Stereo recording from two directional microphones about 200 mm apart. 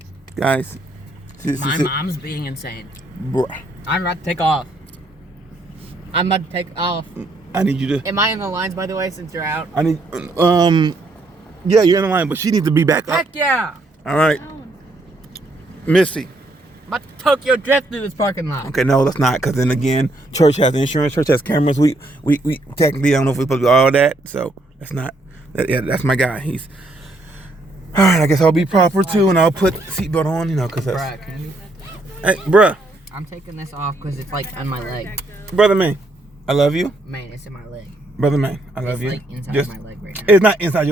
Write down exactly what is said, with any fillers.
Guys. See, My see, mom's see. being insane. Bruh. I'm about to take off. I'm about to take off. I need you to... Am I in the lines, by the way, since you're out? I need... Um... Yeah, you're in the line, but she needs to be back up. Heck yeah! All right. Missy. I'm about to Tokyo drift through this parking lot. Okay, no, that's not, because then again, church has insurance, church has cameras. We, we, we technically, I don't know if we're supposed to do all that, so that's not... That, yeah, that's my guy. He's... All right, I guess I'll be proper, too, and I'll put the seatbelt on, you know, because that's... Bruh, can you... Hey, bruh. I'm taking this off because it's, like, on my leg. Brother man, I love you. Man, it's in my leg. Brother man, I love it's you. It's, like, inside Just, my leg right now. It's not inside your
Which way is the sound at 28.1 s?
Centre (ahead or behind).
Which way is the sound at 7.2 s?
5° right (ahead or behind).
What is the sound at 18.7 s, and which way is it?
Speech, centre (ahead or behind).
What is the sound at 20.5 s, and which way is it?
Speech, 35° left (ahead or behind).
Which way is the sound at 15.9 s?
5° left (ahead or behind).